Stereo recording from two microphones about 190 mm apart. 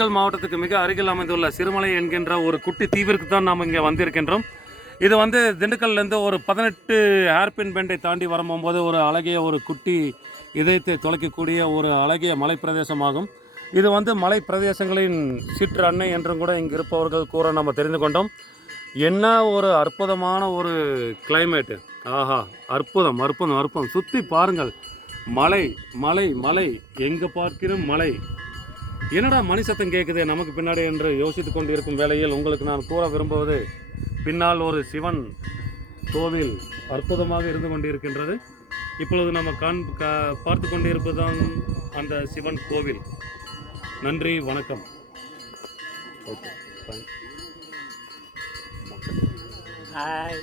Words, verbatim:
மாவட்டத்துக்கு மிக அருகில் அமைந்துள்ள சிறுமலை என்கின்ற ஒரு குட்டி தீவிற்கு தான் நாம் இங்கே வந்திருக்கின்றோம். இது வந்து திண்டுக்கல்லேருந்து ஒரு பதினெட்டு ஹேர்பின் பெண்டை தாண்டி வரும்போது ஒரு அழகிய ஒரு குட்டி இதயத்தை தொலைக்கக்கூடிய ஒரு அழகிய மலை பிரதேசமாகும். இது வந்து மலை பிரதேசங்களின் சிற்று அன்னை என்றும் கூட இங்கே இருப்பவர்கள் கூற நம்ம தெரிந்து கொண்டோம். என்ன ஒரு அற்புதமான ஒரு கிளைமேட்டு, ஆஹா அற்புதம் அற்புதம் அற்புதம். சுற்றி பாருங்கள், மலை மலை மலை, எங்கே பார்க்கிறோம் மலை. என்னடா மணி சத்தம் கேட்குது நமக்கு பின்னாடி என்று யோசித்து கொண்டு இருக்கும் வேளையில் உங்களுக்கு நான் கூற விரும்புவது, பின்னால் ஒரு சிவன் கோவில் அற்புதமாக இருந்து கொண்டிருக்கின்றது. இப்பொழுது நம்ம காண் பார்த்து கொண்டிருப்பதுதான் அந்த சிவன் கோவில். நன்றி, வணக்கம். Okay, hi.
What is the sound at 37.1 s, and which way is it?
Speech, 60° left (ahead or behind).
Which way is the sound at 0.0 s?
5° left (ahead or behind).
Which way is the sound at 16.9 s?
15° right (ahead or behind).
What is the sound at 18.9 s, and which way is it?
Music, centre (ahead or behind).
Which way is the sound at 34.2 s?
15° right (ahead or behind).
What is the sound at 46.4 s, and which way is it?
Speech, 50° left (ahead or behind).